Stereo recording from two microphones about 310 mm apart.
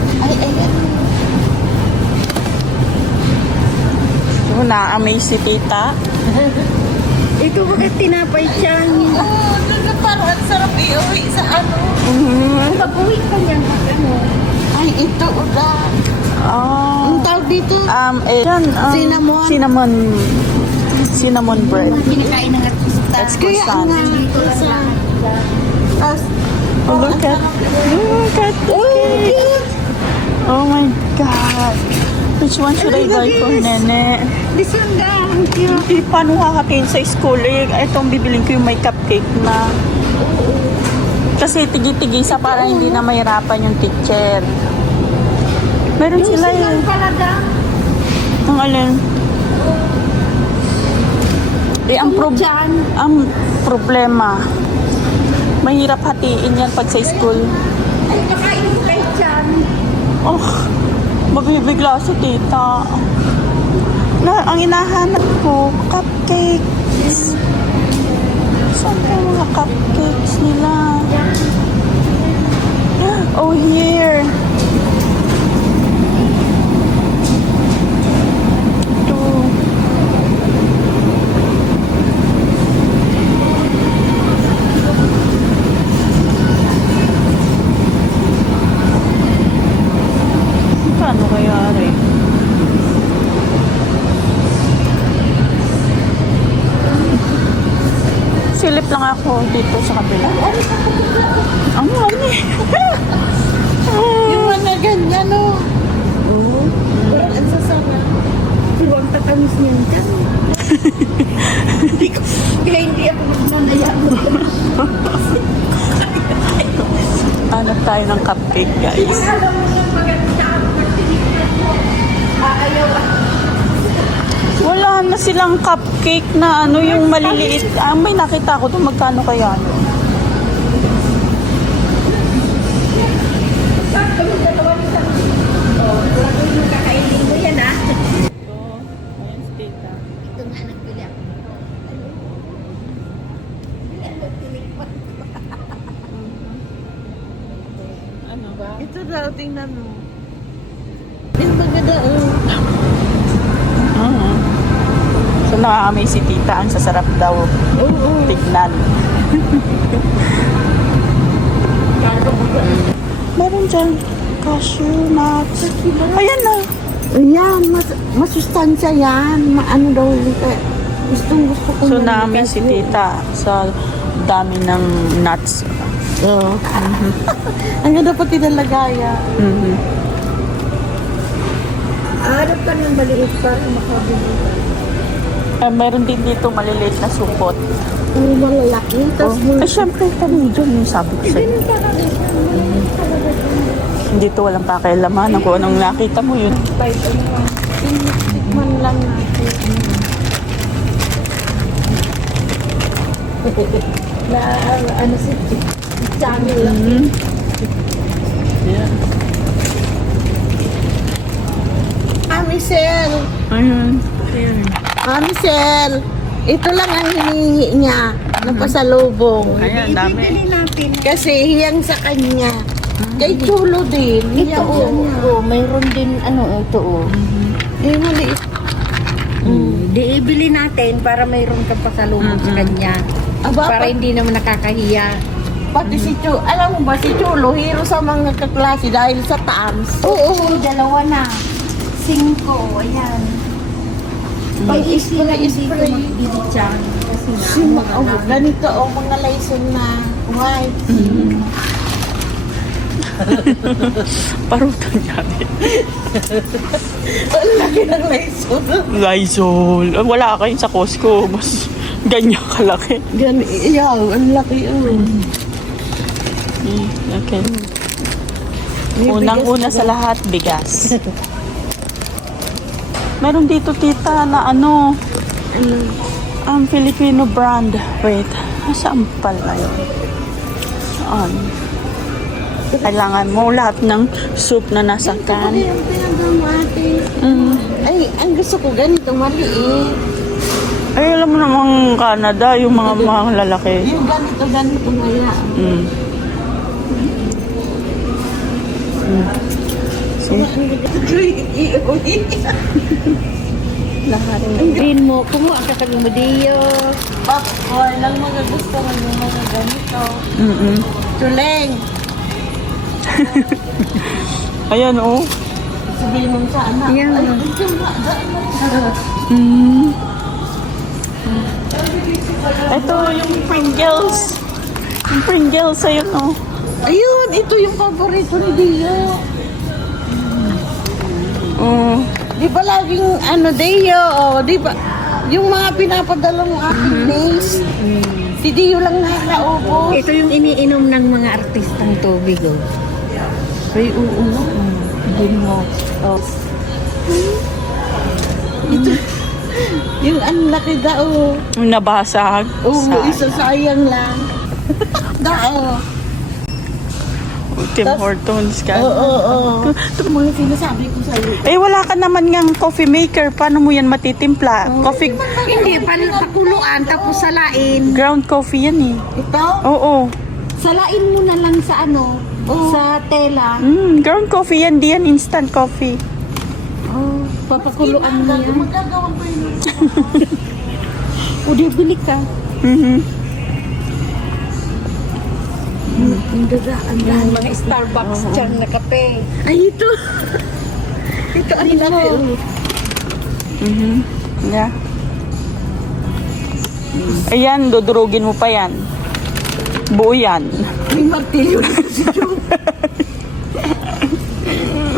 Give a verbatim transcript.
Ay, ayan. So, na-amaze si tita. Ito bakit tinapay siya? Oo, oh, doon na parang ang sarap i-uwi sa ano. Mm-hmm. Pag-uwi ka niyan, ano? Ay, ito ulan. Oh. Ang tawag dito? Um, eh, yan, um, cinnamon. Cinnamon. Cinnamon bread. Pinakain ng at croissant. Oh, look at, look at it. Oh my God. Which one should I buy for Nene? This one down. Paano kakatiin sa school? Eh, itong bibiling ko yung may cupcake na. Kasi tigi-tigisa para hindi na mahirapan yung teacher. Meron sila yun. Ang alin? Eh, ang, prob ang problema, mahirap hatiin yan pag sa school. Ay, nakain ko kayo dyan. Oh, mabibigla si tita. Na, ang inahanap ko, cupcakes. Saan ka mga cupcakes nila? Oh, here. Ito. Paano kaya rin? Silip lang ako dito sa kabila. Ang ano eh. Yung mga ganyan, no? Oo. Ang sasama. Huwag tatamis niyan dyan. Kaya hindi ako magmanaya mo. Hanap tayo ng cupcake, guys. Alam mo nang maganda ako. Ayaw ah. Wala na silang cupcake na ano, yung maliliit. Ah, may nakita ko doon. Magkano kaya? Kakainin mo yan, ha? Ito. Ayan si tita. Ito nga, nagpili ako. Ano ba? Ito daw, tingnan mo. Yung maganda, oh. Uh-huh. So, nakakami si tita. Ang sasarap daw. Uh-huh. Tignan. Meron dyan. Cashew nuts. Ayan na. Ayan. Mas, masustansya yan. Maano daw. Gustong gusto ko. So, namin si tita sa dami ng nuts. Oo. Oh. Mm-hmm. Ang ganda pati ng lagaya. Mm-hmm. Harap ka ng maliit para makabili. Eh, meron din dito maliliit na supot. Ang malalaki. Oh. Eh, syempre, kami dyan yung sabi ko sa'yo. Dito walang pakialaman. Kung anong nakita mo yun. Tikman lang natin. Na, ano si Dami lang. Mm-hmm. Yeah. Ah, Michelle. Ayun. Ayun. Ah, Michelle. Ito lang ang hinihingi niya. Mm-hmm. Napasalubong. Ayan, dami. Natin. Kasi hiyang sa kanya. Mm-hmm. Kay Chulo din. Ito, oo. Oh, mayroon din, ano, ito, oh. Mm-hmm. Eh, maliit. Mm. Di ibili natin para mayroon kang pasalubong mm-hmm. sa kanya. Aba, para hindi naman nakakahiya. Pati mm-hmm. si Chulo, alam mo ba si Chulo, hero sa mga kaklase dahil sa Tams. Oo, oo. Dalawa na. Cinco, ayan. Pag ispray, ispray. Magdidichan. Kasi na, Sima, oh, ganito, oh, mga lesson na white. Mm-hmm. Parutan niya. Ang laki ng Lysol. Lysol. Wala kayo sa Costco. Mas ganyan kalaki. Gan, iyaw. Ang laki. Oh. Mm, okay. Unang-una sa lahat, bigas. Meron dito, tita, na ano, ang um, Filipino brand. Wait, saan pala yun? On. Kailangan mo lahat ng soup na nasa can. Mm. Ay, ang gusto ko ganito, maliit. Ay, alam mo namang Canada, yung mga mga lalaki. Yung ganito, ganito ngaya. Mm. Mm. Green mo, kumuha ka kami mo diyo. Popcorn lang mga gusto mo yung mga ganito. Mm-mm. Tuleng. Ayan, oh. Sabihin mo sa anak. Ayan. Mm. Ito yung Pringles. Yung Pringles, ayun, oh. Ayun, ito yung paborito ni Dio. Oh. Di ba laging, ano, Dio, oh, di ba? Yung mga pinapadala mo aking days. Mm. Si Dio lang nakakaubos. Ito yung iniinom ng mga artistang tubig, oh. Ay, oo, oo. Hindi mo. Oh. Ito. Yung ang laki dao. Yung nabasag. Oo, isa sayang lang. Dao. Tim Hortons ka. Oo, oo, oo. Ito mga sinasabi ko sa'yo. Eh, wala ka naman ngang coffee maker. Paano mo yan matitimpla? Oh, coffee. Hindi, pakuluan tapos salain. Ground coffee yan eh. Ito? Oo. Salain mo na lang sa ano? Oh. Sa tela. Mm, ground coffee yan, di yan instant coffee. Oh, papakuluan mo yan. Magagawa ba yun? O, di bili ka. Mm-hmm. Ang daga, ang dami. Mga Starbucks oh, dyan na kape. Ay, ito. Ito, ang laki. Mm-hmm. Yeah. Ayan, dudurugin mo pa yan. Buo yan. May martilyo na si Joe.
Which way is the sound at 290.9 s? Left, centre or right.
Centre.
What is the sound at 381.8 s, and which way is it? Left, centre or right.
Speech, centre.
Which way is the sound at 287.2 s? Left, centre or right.
Centre.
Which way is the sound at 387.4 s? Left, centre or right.
Left.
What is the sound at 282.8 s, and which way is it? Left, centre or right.
A woman's voice, centre.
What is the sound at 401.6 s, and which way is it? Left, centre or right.
Speech, centre.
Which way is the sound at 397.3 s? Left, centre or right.
Centre.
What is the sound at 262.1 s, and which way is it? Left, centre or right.
A woman's voice, centre.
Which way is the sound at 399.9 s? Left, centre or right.
Centre.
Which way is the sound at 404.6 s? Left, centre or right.
Centre.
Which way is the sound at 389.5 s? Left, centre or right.
Left.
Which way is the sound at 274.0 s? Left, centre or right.
Centre.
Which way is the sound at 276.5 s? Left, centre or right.
Centre.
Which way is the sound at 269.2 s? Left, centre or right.
Centre.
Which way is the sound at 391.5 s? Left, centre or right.
Left.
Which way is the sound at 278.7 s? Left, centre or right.
Centre.